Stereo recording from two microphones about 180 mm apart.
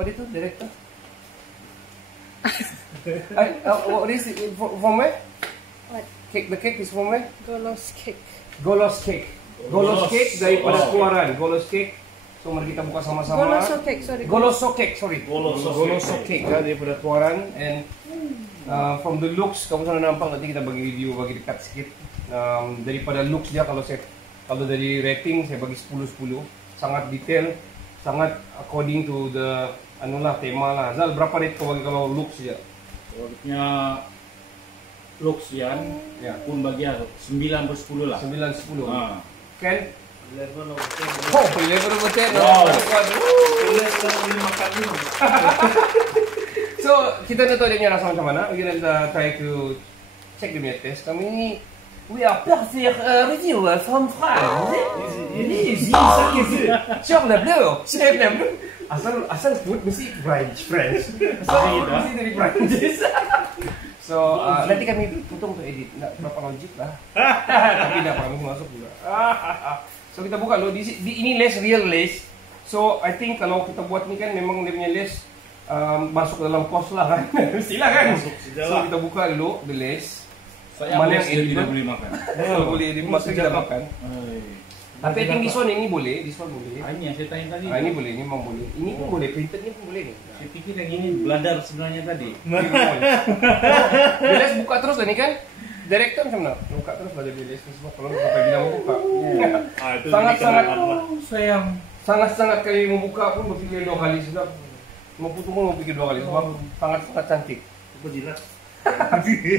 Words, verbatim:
Dito, director. I, uh, what is it? From where? What? Cake. The cake is from where? Golos cake. Golos cake. Golos, Golos cake daripada keluaran. Golos cake. So mari kita buka sama-sama. Goloso cake, sorry. Goloso cake, sorry. Goloso, Goloso cake ya daripada keluaran. And uh, from the looks, kamu sana nampak, nanti kita bagi review, bagi dekat sedikit. Um, daripada looks dia, kalau saya kalau dari rating saya bagi sepuluh sepuluh. Sangat detail, sangat according to the anulah tema lah. Zal, berapa rate kau bagi kalau looks dia? Produknya looks yan, ya pun bagi aku sembilan per sepuluh lah. sembilan sepuluh. Ah. Ken? eleven over ten. Oh, eleven over ten. Wow. So, kita nak tahu dia punya rasa macam mana. Kita nak try to check dia punya test. Kami ni we are perfect uh, review uh, from France. Ini easy sakit. Sur la bleu, sur la bleu. Asal asal food mesti French, French. Asal mesti dari Prancis. So, uh, nanti kami potong untuk edit. Nak berapa logik lah. Tapi dah kami masuk juga. So, kita buka dulu. Ini lace, real lace. So, I think kalau kita buat ni kan memang dia punya lace um, masuk ke dalam kos lah kan. Mestilah kan. So, kita buka dulu the lace. Saya mana yang edit tidak boleh makan. Kalau boleh edit, maksudnya kita makan. Tapi I think this one ini boleh. This one boleh. Ini yang saya tanya tadi. Ini boleh, ini memang boleh. Ini pun boleh, printed ni pun boleh ni. Saya fikir yang ini bladar sebenarnya tadi. Bilas buka terus lah ni kan? Director macam mana? Buka terus lah jadi lace ni semua. Kalau sampai bilang buka. Sangat-sangat sayang. Sangat-sangat kali membuka pun berfikir dua kali sudah. Mau putus pun berfikir dua kali sebab sangat-sangat cantik. Apa jilat?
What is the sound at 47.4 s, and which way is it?
Speech, 10° right (ahead or behind).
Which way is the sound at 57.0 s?
15° right (ahead or behind).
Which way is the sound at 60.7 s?
5° right (ahead or behind).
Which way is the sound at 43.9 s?
Centre (ahead or behind).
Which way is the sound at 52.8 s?
10° right (ahead or behind).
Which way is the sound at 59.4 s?
10° right (ahead or behind).